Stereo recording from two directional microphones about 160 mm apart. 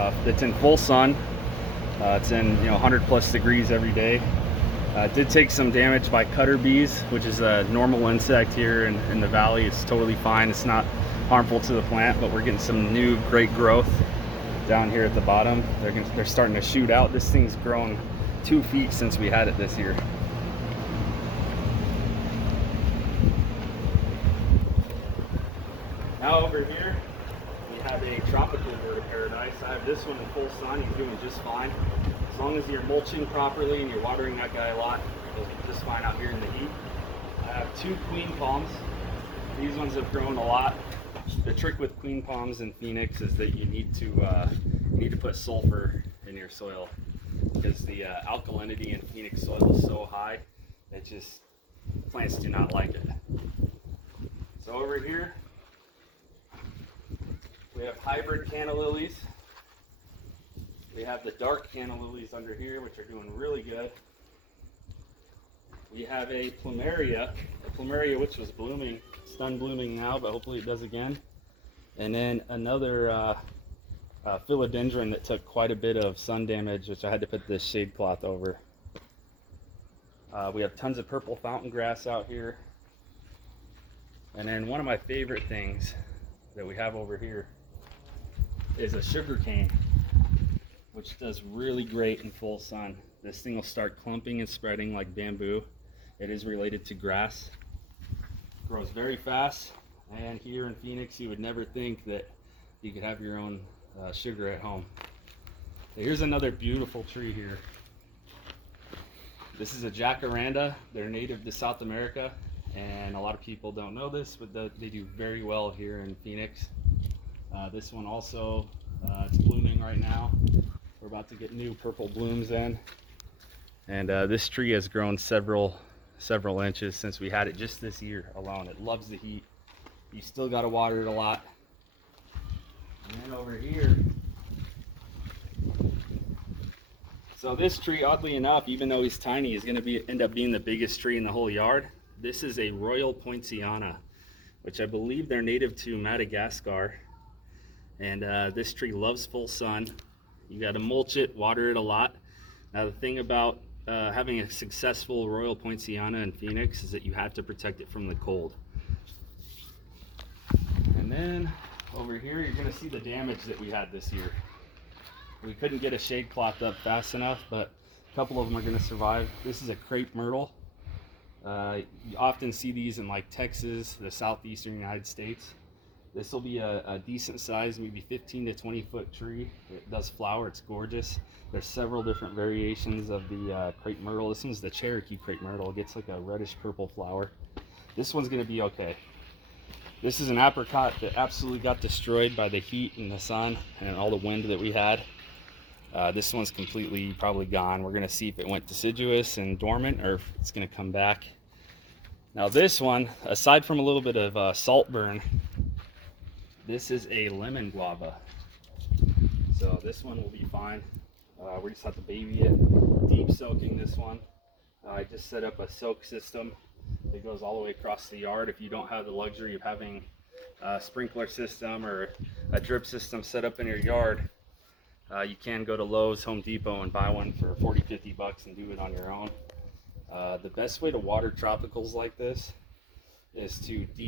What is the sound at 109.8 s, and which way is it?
Speech, 15° left (ahead or behind).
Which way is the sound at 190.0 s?
30° left (ahead or behind).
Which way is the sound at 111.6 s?
20° left (ahead or behind).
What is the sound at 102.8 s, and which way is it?
Speech, 25° left (ahead or behind).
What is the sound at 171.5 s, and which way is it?
Speech, 20° left (ahead or behind).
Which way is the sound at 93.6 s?
55° left (ahead or behind).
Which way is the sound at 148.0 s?
55° left (ahead or behind).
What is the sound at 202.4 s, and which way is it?
Speech, 30° left (ahead or behind).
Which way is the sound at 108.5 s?
45° right (ahead or behind).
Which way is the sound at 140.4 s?
55° left (ahead or behind).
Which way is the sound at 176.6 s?
20° left (ahead or behind).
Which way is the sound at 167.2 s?
40° left (ahead or behind).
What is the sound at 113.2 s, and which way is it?
Speech, 20° left (ahead or behind).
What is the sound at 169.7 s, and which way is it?
Speech, 25° left (ahead or behind).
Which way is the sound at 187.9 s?
25° left (ahead or behind).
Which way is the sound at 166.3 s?
30° left (ahead or behind).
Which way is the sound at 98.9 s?
20° left (ahead or behind).